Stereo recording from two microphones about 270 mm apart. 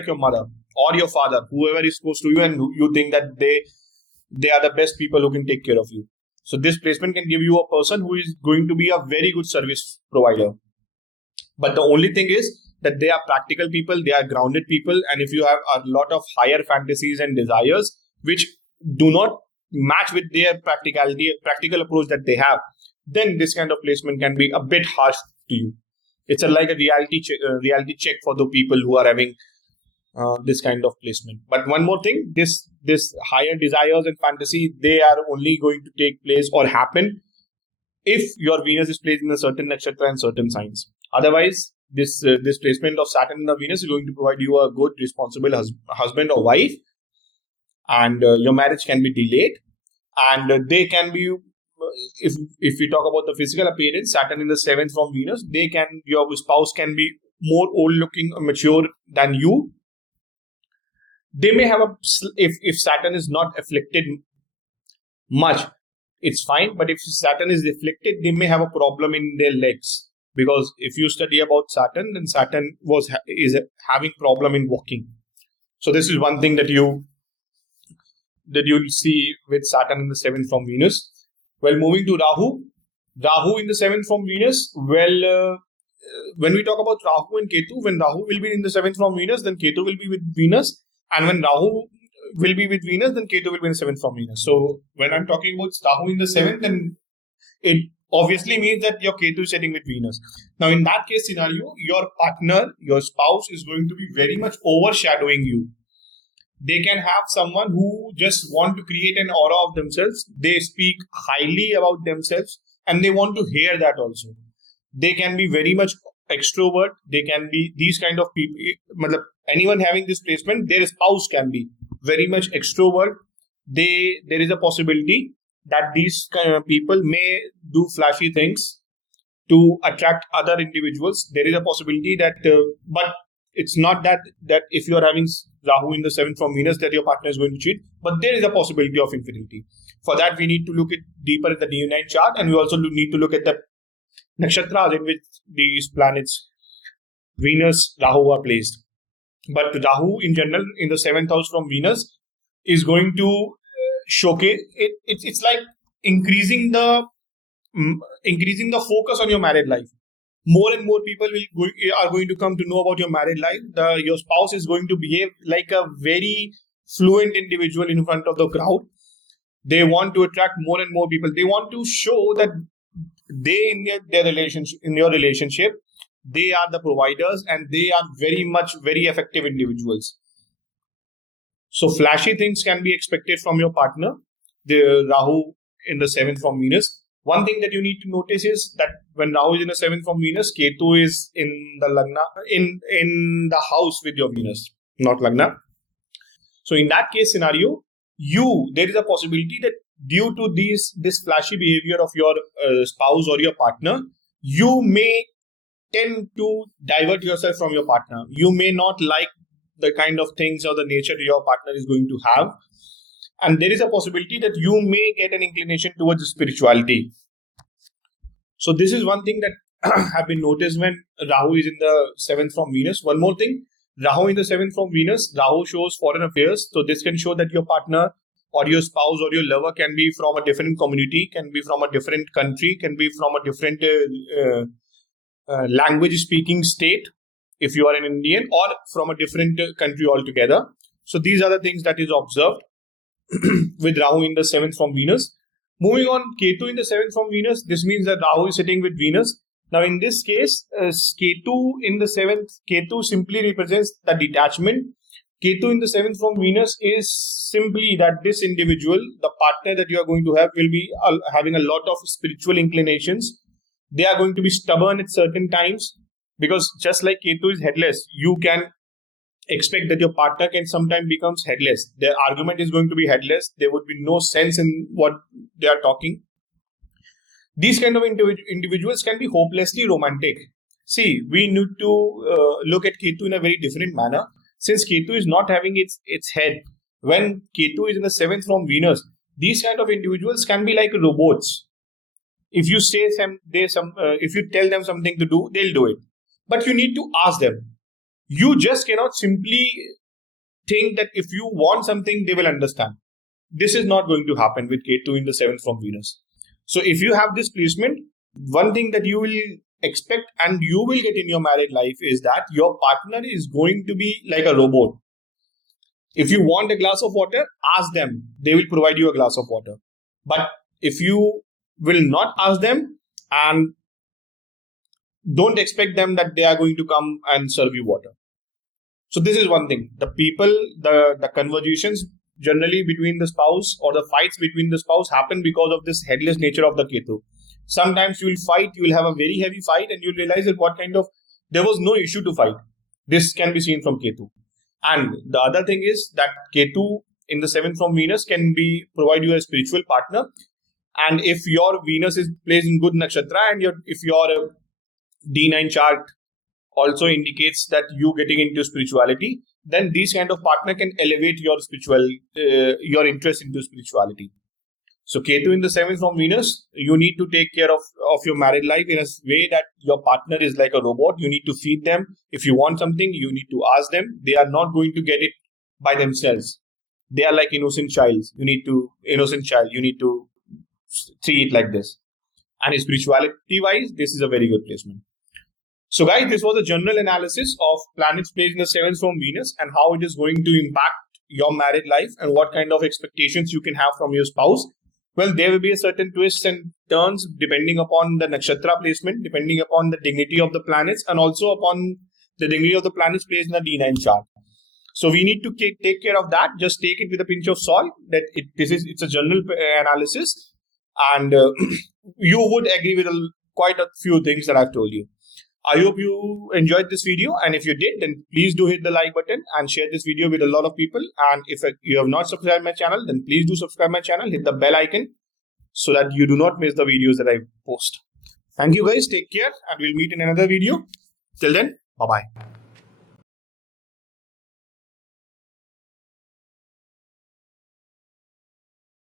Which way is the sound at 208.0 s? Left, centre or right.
Left.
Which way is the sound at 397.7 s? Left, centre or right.
Centre.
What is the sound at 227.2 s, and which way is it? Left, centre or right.
Speech, centre.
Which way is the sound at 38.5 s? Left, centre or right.
Centre.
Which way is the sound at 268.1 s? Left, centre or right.
Centre.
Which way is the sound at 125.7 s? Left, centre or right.
Left.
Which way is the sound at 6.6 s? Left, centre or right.
Left.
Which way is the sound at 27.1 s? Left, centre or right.
Centre.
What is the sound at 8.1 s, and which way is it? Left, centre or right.
Speech, centre.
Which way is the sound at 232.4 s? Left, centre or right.
Left.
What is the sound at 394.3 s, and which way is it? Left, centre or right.
Speech, left.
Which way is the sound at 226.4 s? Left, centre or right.
Left.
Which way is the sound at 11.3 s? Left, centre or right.
Centre.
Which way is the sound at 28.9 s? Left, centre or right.
Centre.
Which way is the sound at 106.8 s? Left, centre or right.
Left.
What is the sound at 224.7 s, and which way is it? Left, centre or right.
Speech, centre.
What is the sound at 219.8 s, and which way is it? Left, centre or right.
Speech, left.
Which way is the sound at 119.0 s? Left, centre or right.
Left.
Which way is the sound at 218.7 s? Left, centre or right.
Centre.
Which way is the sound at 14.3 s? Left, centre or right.
Centre.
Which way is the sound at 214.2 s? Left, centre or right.
Left.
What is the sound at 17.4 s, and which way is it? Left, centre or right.
Speech, centre.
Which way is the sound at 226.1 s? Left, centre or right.
Centre.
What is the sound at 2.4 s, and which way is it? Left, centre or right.
Speech, centre.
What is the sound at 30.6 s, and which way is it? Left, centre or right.
Speech, left.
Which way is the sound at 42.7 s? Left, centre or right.
Centre.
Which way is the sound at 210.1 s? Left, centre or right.
Left.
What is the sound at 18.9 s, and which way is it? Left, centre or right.
Speech, centre.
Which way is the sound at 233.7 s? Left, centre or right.
Centre.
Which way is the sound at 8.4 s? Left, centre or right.
Left.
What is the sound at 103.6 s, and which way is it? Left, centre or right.
Speech, left.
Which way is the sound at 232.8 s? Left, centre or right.
Centre.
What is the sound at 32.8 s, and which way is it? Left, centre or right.
Speech, left.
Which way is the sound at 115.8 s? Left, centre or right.
Left.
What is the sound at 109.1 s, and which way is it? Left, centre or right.
Speech, left.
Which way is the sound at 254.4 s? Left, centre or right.
Centre.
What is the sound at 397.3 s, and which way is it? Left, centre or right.
Speech, centre.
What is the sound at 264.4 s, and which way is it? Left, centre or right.
Speech, left.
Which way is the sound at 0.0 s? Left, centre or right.
Centre.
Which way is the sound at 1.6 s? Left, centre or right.
Centre.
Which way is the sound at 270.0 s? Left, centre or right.
Left.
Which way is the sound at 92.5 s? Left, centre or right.
Left.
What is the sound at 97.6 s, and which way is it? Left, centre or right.
Speech, centre.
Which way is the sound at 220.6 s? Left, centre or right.
Centre.